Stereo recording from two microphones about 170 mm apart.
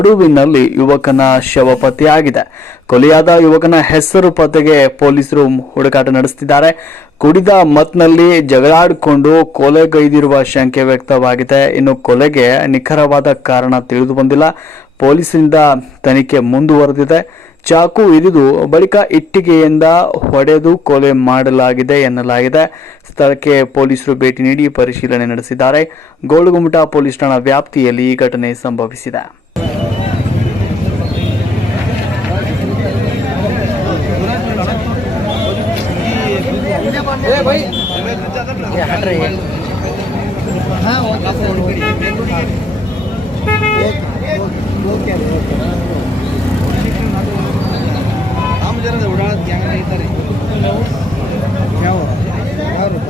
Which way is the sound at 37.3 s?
15° left (ahead or behind).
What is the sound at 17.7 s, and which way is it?
Speech, 20° left (ahead or behind).